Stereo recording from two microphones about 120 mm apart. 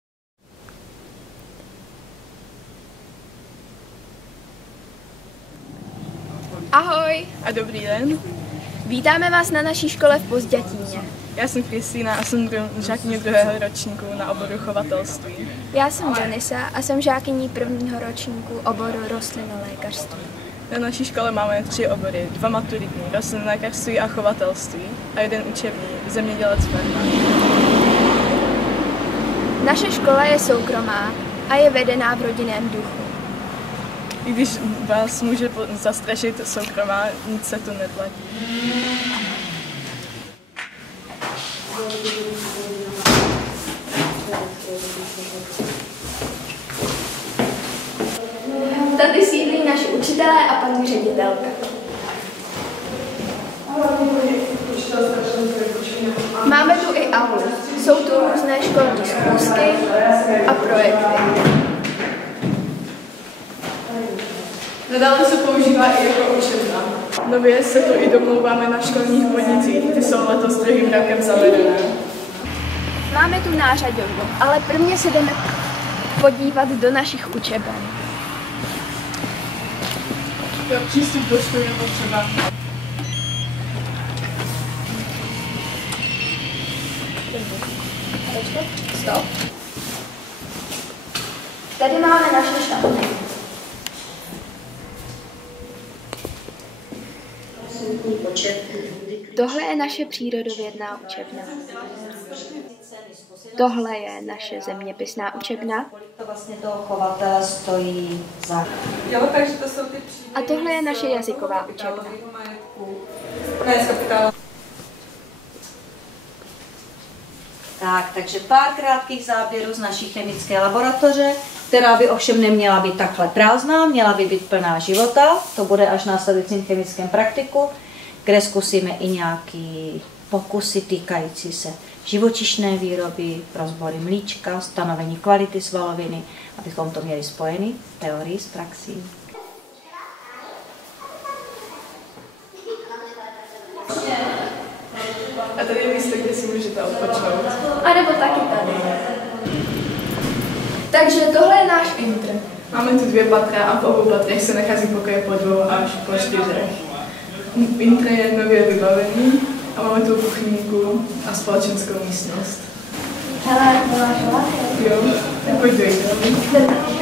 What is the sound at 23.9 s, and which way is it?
Speech, 5° right (ahead or behind).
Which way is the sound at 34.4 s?
Centre (ahead or behind).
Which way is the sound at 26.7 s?
50° right (ahead or behind).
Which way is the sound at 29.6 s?
5° left (ahead or behind).